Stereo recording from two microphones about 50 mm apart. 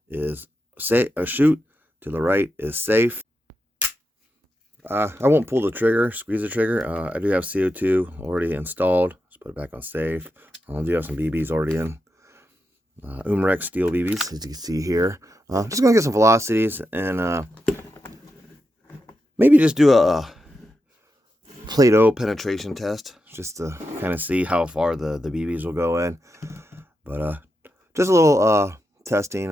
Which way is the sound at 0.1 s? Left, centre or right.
Right.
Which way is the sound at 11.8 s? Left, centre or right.
Right.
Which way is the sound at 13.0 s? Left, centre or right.
Right.